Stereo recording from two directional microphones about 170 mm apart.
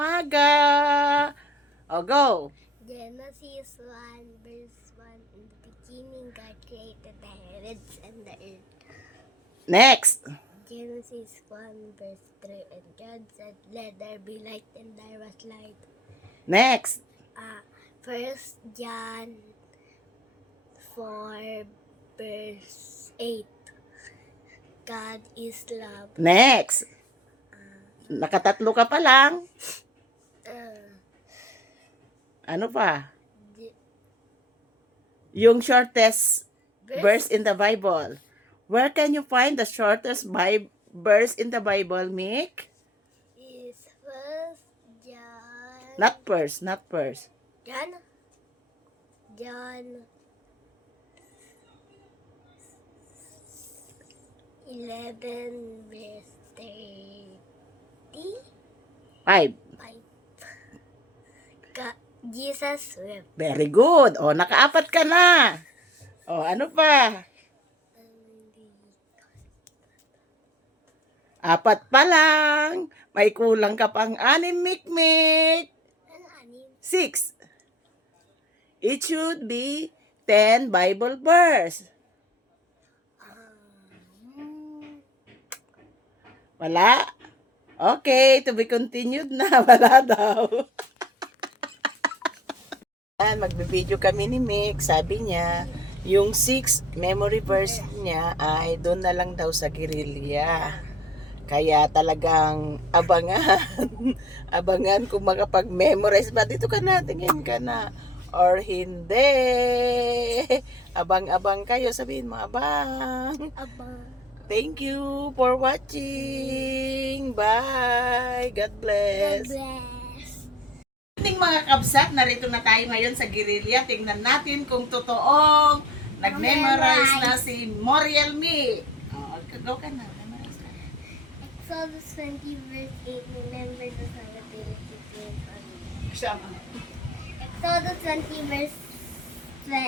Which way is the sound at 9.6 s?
10° right (ahead or behind).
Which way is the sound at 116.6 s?
20° right (ahead or behind).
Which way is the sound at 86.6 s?
10° right (ahead or behind).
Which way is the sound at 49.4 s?
10° right (ahead or behind).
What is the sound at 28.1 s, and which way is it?
Speech, 10° right (ahead or behind).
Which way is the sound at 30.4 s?
15° right (ahead or behind).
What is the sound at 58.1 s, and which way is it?
A woman's voice, 10° right (ahead or behind).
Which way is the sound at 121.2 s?
30° right (ahead or behind).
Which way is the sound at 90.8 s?
20° right (ahead or behind).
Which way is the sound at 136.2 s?
5° right (ahead or behind).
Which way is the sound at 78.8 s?
15° right (ahead or behind).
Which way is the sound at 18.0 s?
15° right (ahead or behind).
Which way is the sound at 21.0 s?
15° right (ahead or behind).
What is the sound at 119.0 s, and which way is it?
A woman's voice, 20° right (ahead or behind).